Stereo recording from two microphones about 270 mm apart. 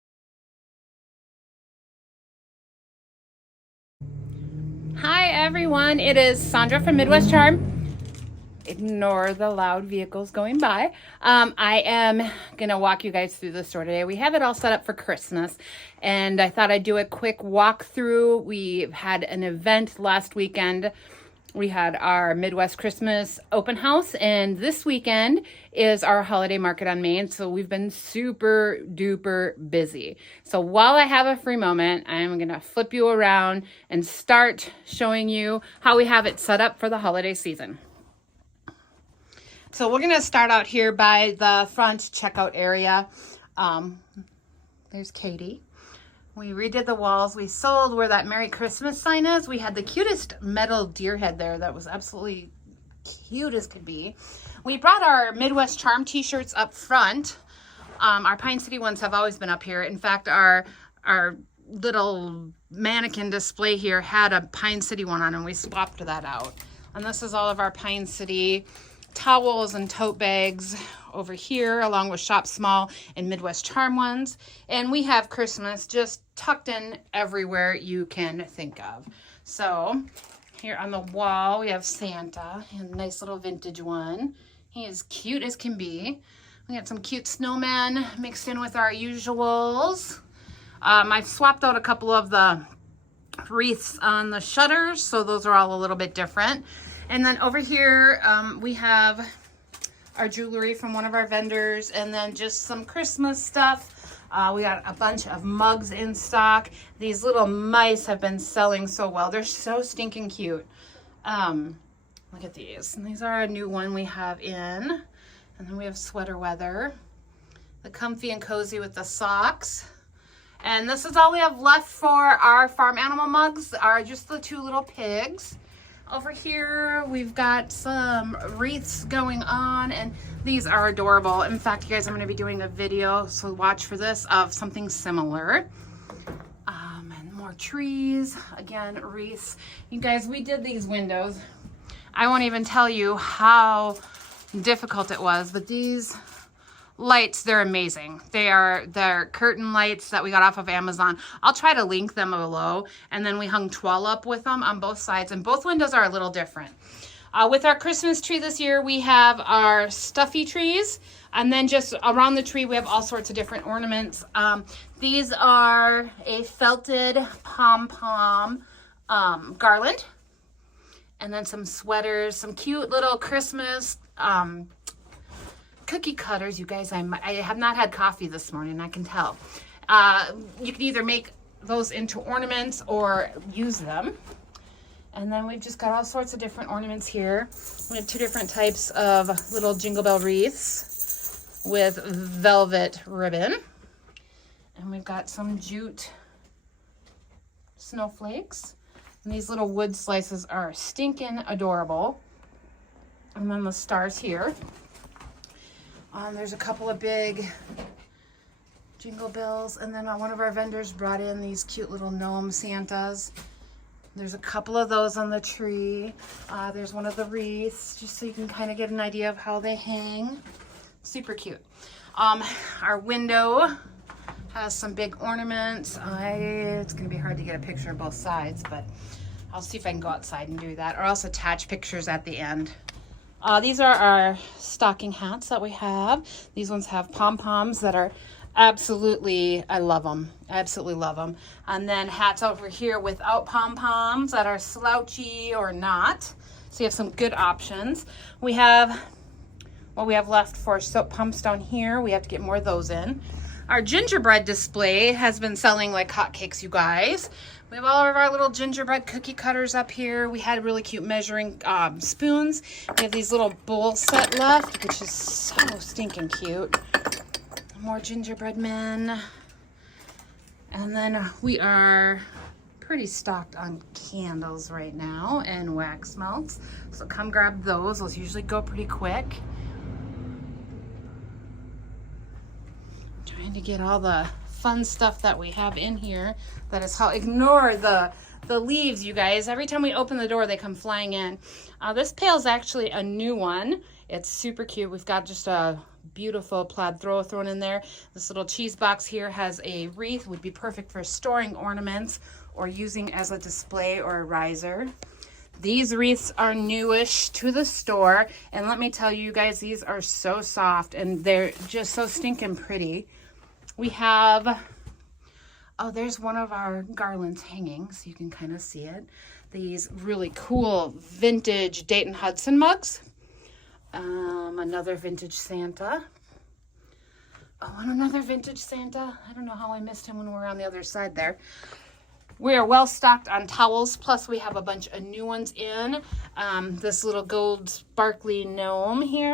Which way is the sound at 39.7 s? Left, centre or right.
Centre.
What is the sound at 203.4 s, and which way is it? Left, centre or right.
A woman's voice, centre.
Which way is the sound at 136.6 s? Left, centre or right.
Centre.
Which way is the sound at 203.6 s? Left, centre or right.
Centre.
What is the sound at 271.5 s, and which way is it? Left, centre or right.
A woman's voice, centre.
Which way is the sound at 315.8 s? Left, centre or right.
Centre.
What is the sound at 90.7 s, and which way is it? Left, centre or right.
A woman's voice, centre.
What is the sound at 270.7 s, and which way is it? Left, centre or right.
Speech, centre.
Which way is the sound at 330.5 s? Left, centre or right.
Centre.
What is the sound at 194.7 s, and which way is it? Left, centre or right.
A woman's voice, centre.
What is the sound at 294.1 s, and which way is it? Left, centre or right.
A woman's voice, centre.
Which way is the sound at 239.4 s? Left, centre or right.
Centre.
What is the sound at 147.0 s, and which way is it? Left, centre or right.
A woman's voice, centre.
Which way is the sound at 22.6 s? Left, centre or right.
Centre.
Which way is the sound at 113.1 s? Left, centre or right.
Centre.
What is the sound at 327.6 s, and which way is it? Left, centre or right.
A woman's voice, centre.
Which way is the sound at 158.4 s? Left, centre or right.
Centre.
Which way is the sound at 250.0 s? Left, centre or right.
Centre.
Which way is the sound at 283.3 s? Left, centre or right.
Centre.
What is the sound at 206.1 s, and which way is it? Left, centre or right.
Speech, centre.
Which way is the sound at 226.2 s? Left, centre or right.
Centre.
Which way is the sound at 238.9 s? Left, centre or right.
Centre.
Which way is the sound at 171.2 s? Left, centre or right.
Centre.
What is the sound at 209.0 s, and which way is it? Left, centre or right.
Speech, centre.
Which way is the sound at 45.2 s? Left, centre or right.
Centre.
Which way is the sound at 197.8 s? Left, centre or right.
Centre.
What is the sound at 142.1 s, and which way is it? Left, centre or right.
A woman's voice, centre.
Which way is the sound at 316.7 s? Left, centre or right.
Centre.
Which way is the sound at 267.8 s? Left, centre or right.
Centre.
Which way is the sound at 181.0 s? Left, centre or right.
Centre.